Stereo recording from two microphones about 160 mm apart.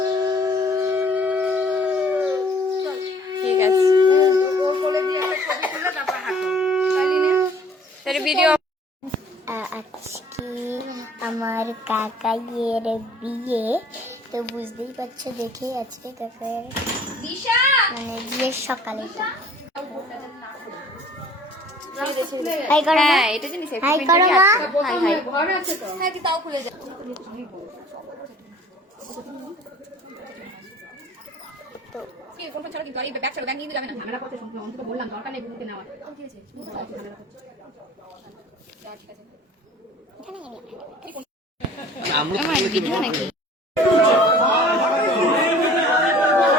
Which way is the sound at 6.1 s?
Centre (ahead or behind).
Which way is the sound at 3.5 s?
15° right (ahead or behind).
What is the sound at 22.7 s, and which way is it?
Speech, 5° left (ahead or behind).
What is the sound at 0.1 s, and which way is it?
Shofar, 20° right (ahead or behind).